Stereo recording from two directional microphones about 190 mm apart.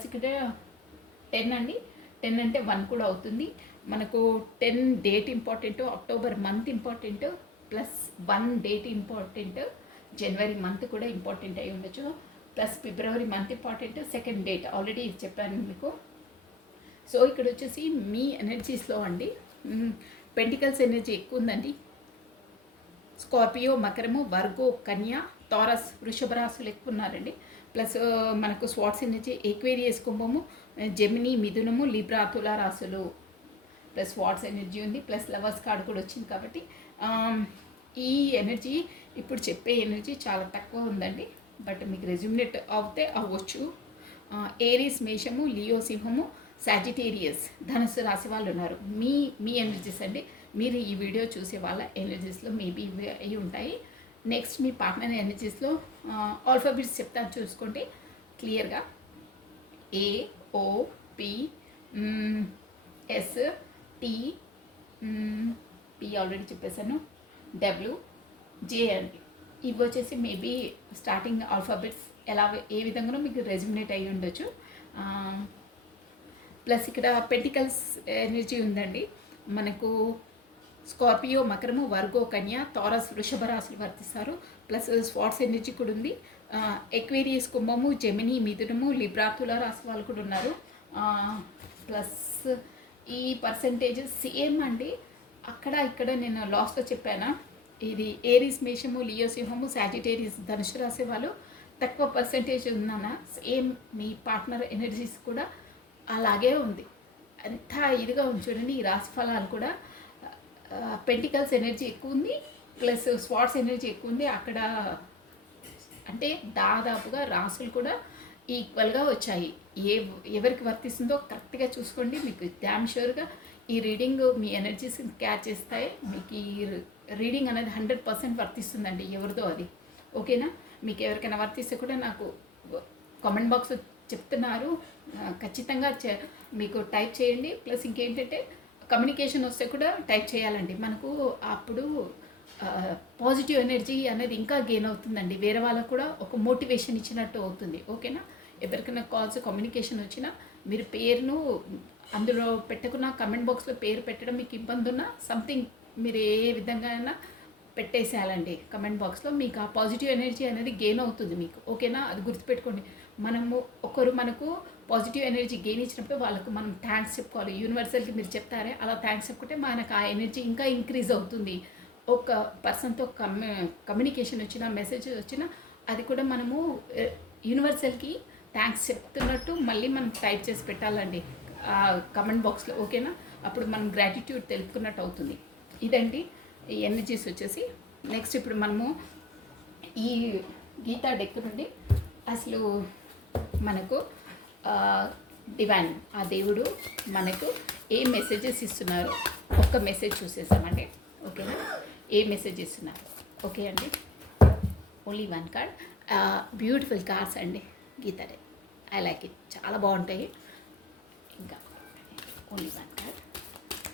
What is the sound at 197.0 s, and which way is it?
Speech, 30° left (ahead or behind).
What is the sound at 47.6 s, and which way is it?
A woman's voice, 50° left (ahead or behind).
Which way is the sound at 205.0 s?
45° left (ahead or behind).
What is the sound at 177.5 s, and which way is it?
A woman's voice, 50° left (ahead or behind).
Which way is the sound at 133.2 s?
50° left (ahead or behind).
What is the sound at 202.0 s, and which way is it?
A woman's voice, 45° left (ahead or behind).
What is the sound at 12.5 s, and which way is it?
A woman's voice, 45° left (ahead or behind).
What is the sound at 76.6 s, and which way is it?
A woman's voice, 50° left (ahead or behind).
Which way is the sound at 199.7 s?
45° left (ahead or behind).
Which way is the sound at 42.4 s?
55° left (ahead or behind).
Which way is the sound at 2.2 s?
40° left (ahead or behind).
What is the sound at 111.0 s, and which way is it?
A woman's voice, 50° left (ahead or behind).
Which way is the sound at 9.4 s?
50° left (ahead or behind).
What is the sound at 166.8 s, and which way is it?
A woman's voice, 50° left (ahead or behind).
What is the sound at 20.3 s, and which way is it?
A woman's voice, 55° left (ahead or behind).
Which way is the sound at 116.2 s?
50° left (ahead or behind).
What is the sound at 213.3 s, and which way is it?
Typewriter, 25° left (ahead or behind).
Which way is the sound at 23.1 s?
55° left (ahead or behind).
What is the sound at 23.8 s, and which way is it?
Speech, 55° left (ahead or behind).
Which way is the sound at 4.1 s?
55° left (ahead or behind).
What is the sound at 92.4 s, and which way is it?
A woman's voice, 50° left (ahead or behind).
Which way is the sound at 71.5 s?
50° left (ahead or behind).